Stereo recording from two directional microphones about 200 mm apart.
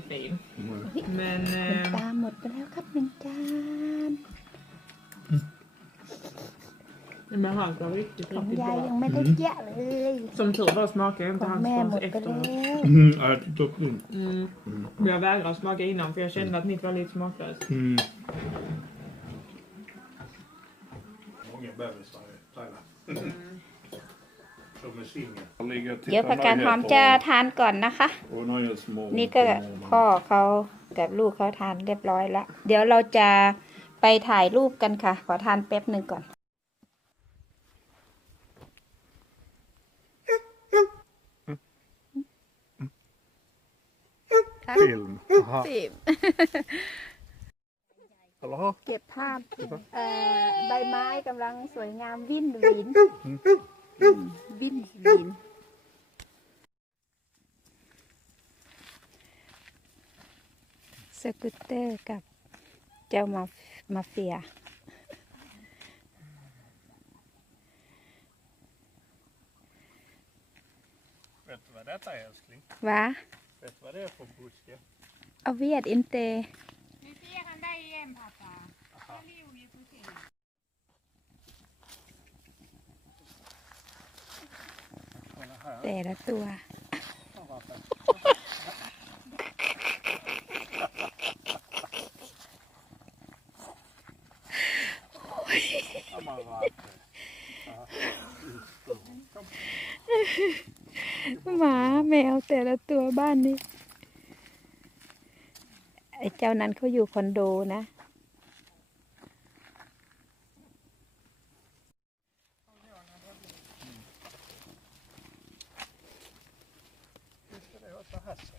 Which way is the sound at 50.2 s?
45° left (ahead or behind).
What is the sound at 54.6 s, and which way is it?
A child's voice, 10° left (ahead or behind).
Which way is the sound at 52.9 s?
55° right (ahead or behind).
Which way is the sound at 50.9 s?
15° left (ahead or behind).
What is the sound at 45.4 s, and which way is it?
Speech, 20° right (ahead or behind).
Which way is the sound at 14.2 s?
30° left (ahead or behind).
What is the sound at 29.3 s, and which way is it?
Speech, 5° left (ahead or behind).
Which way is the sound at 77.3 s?
40° left (ahead or behind).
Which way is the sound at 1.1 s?
40° left (ahead or behind).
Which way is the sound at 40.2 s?
40° right (ahead or behind).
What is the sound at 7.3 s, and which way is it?
Speech, 25° left (ahead or behind).